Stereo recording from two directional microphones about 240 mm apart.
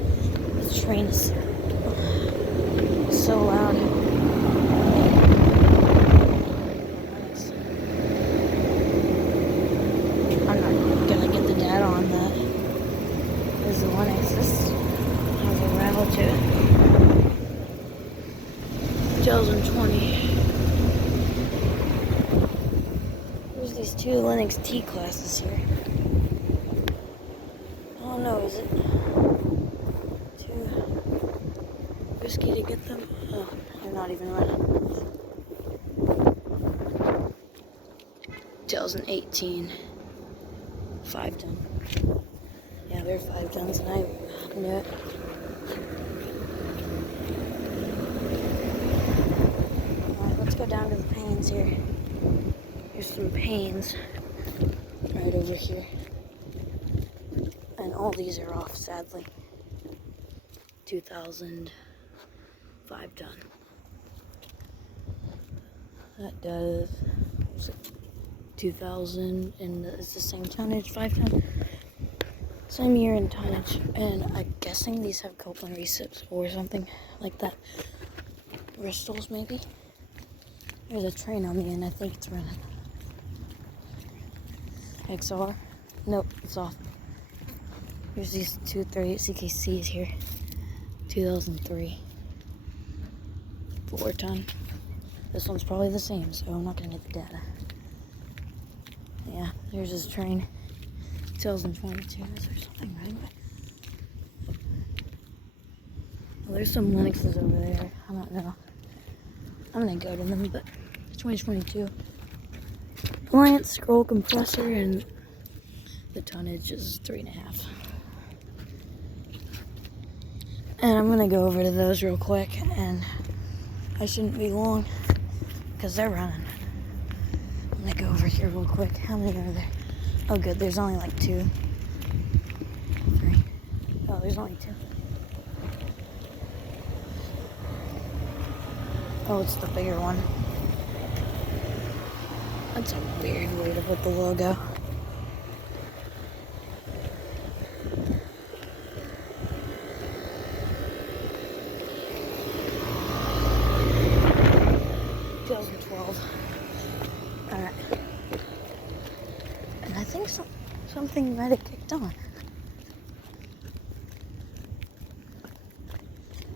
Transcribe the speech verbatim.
This train is so loud. I'm not gonna get the data on that. This is the one This has a rattle to it. twenty twenty. There's these two Linux T classes here. I don't know, is it too risky to get them? Oh, they're not even running. twenty eighteen. Five ton. Yeah, they're five tons, and I knew it. Alright, let's go down to the panes here. Here's some panes right over here. And all these are off, sadly. two thousand five ton. That does two thousand, and it's the same tonnage, five ton. Same year in tonnage. And I'm guessing these have Copeland recips or something like that. Bristol's maybe. There's a train on the end, I think it's running. X R. Nope, it's off. Here's these two thirty-eight C K Cs here. two thousand three. Four ton. This one's probably the same, so I'm not gonna get the data. Yeah, there's this train. twenty twenty-two. Is there something running by? Well, there's some Linuxes over there. I don't know. I'm gonna go to them, but twenty twenty-two. Appliance, scroll compressor, and the tonnage is three and a half. And I'm gonna go over to those real quick, and I shouldn't be long because they're running. I'm gonna go over here real quick. How many are there? Oh, good. There's only like two, three. Oh, there's only two. Oh, it's the bigger one. That's a weird way to put the logo. twenty twelve. Alright. And I think some, something might have kicked on.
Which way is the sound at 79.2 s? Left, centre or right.
Centre.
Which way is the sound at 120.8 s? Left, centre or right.
Centre.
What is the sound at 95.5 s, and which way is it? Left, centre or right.
A woman's voice, centre.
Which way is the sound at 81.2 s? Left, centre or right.
Centre.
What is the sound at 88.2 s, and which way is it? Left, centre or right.
Speech, centre.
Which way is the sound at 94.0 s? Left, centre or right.
Centre.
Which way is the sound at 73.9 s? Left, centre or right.
Centre.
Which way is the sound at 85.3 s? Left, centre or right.
Centre.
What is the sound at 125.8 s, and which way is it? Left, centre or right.
Speech, centre.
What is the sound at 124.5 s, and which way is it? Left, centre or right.
A woman's voice, centre.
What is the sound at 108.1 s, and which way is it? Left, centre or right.
Speech, centre.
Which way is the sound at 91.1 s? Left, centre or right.
Centre.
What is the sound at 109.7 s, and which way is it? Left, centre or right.
Speech, centre.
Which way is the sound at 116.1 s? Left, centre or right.
Centre.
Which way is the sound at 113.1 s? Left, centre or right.
Centre.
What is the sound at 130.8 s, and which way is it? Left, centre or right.
A woman's voice, centre.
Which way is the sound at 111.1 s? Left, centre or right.
Centre.